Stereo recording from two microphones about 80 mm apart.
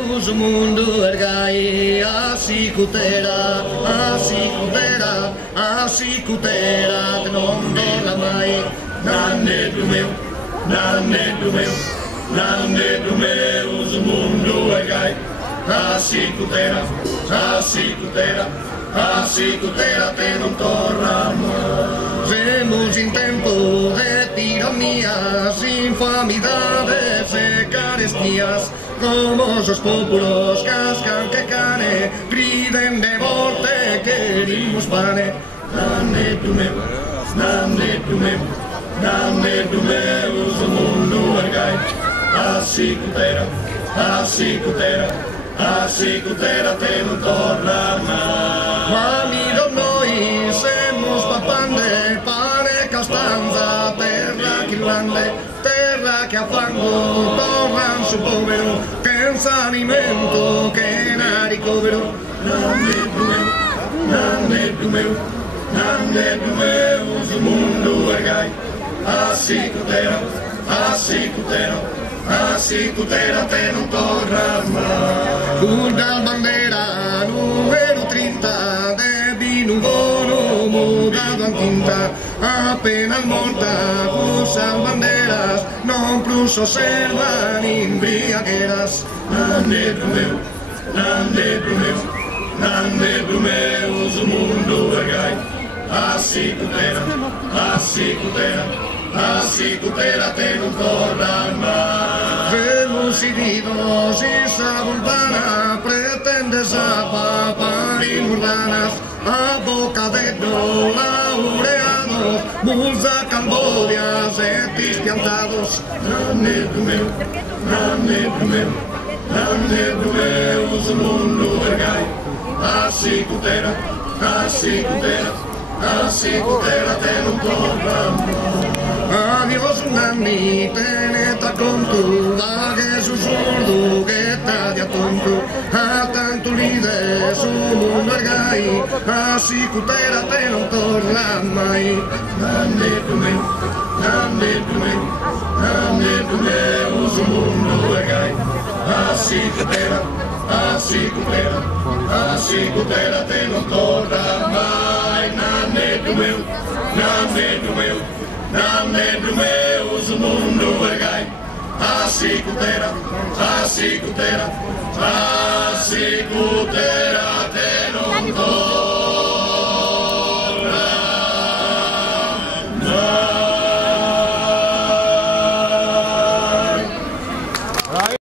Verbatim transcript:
Mundu ergai asikutera, asikutera, asikutera tenondo lamai. Nane do meu, nane do meu, nane do meu mundu ergai asikutera, asikutera, asikutera tenondo lamai. Vemos em tempo de tiranias, infamidades e carestias, como os populos cascan que cane, griden de morte, querimos pane. Nane do meu, nane do meu, nane do meu, o mundo ergai asikutera, asikutera, asikutera teno torna mais. Amigo noi semos papande, pane castanza, terra que grande, terra que a fango torran su povero, pensa alimento que na ricovero. Nane do meu, nane do meu, nane do meu, o mundo ergai asikutera, asikutera, asikutera teno torna mais. Una bandera número trinta de vino bono mudado en tinta, apenas morta usan banderas, non plus observan embriagueras. Nane do meu, nane do meu, nane do meu, o mundo ergai asikutera, asikutera, asikutera teno torna mais. Vemos heridos e sabultana, pretendes apapar inurdanas, a boca de do laureados, musa cambodias e despiantados. Nane do meu, nane do meu, nane do meu, o mundo ergai asikutera, asikutera, asikutera teno torna mais. Adiós nani, teneta conto, vagues o sordo, que tadia tonto, a tanto lides o mundo ergai asikutera teno torna mai. Nane do meu, nane do meu, nane do meu, o mundo ergai asikutera, asikutera, asikutera teno torna mai. Nane do meu, nane do meu, nane do meu, o mundo ergai asikutera, asikutera, asikutera teno torna mai.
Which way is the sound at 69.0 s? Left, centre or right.
Centre.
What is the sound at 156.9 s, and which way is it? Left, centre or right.
Chant, left.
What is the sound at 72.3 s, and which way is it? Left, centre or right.
Music, centre.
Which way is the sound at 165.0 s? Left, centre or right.
Centre.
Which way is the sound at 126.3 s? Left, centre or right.
Centre.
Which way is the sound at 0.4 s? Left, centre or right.
Centre.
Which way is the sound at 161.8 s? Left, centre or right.
Centre.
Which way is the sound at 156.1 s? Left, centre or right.
Left.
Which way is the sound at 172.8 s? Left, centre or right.
Centre.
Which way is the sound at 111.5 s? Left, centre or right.
Centre.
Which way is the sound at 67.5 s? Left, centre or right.
Left.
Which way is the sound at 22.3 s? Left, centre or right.
Left.